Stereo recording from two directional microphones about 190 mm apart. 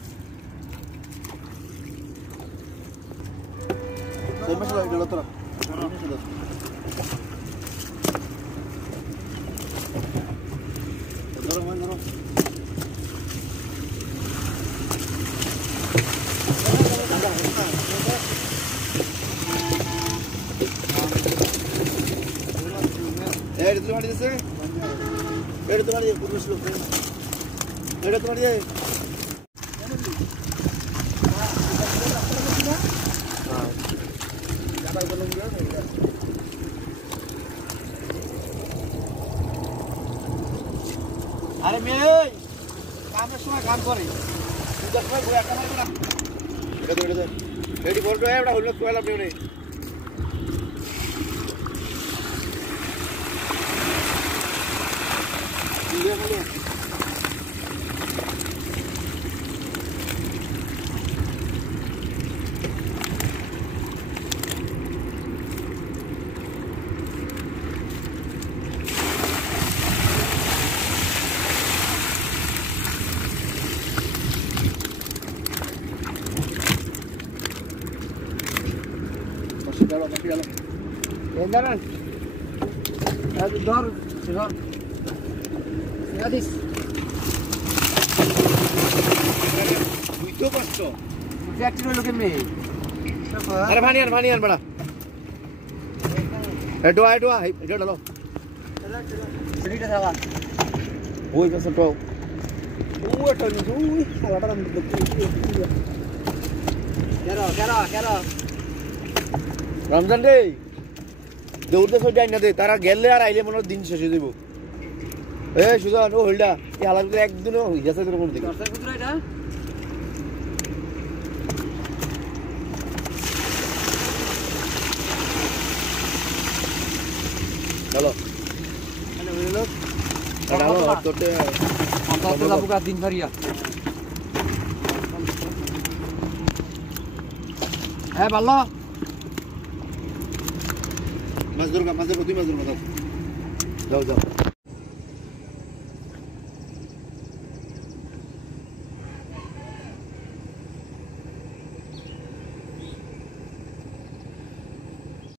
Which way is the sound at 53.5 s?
5° right (ahead or behind).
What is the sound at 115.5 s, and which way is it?
Speech, 55° right (ahead or behind).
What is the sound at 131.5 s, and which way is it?
Pigeon, centre (ahead or behind).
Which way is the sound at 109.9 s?
55° right (ahead or behind).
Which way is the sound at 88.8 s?
5° right (ahead or behind).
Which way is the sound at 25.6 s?
35° right (ahead or behind).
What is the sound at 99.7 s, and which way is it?
Speech, 5° left (ahead or behind).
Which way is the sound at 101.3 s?
50° right (ahead or behind).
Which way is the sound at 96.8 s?
45° right (ahead or behind).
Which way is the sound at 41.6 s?
35° right (ahead or behind).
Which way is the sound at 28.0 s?
35° right (ahead or behind).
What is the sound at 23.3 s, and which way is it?
Speech, 50° right (ahead or behind).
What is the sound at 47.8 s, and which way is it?
Speech, 50° right (ahead or behind).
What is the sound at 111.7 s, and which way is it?
Speech, 55° right (ahead or behind).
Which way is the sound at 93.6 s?
50° right (ahead or behind).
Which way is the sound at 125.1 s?
Centre (ahead or behind).